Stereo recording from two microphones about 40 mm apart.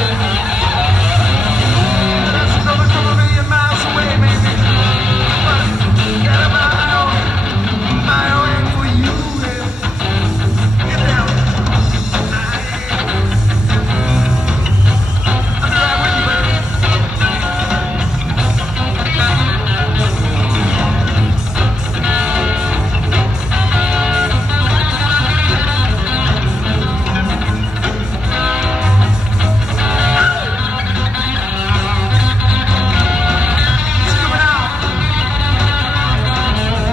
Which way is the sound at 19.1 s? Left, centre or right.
Right.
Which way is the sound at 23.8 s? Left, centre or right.
Centre.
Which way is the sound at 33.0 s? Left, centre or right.
Right.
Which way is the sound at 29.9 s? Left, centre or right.
Right.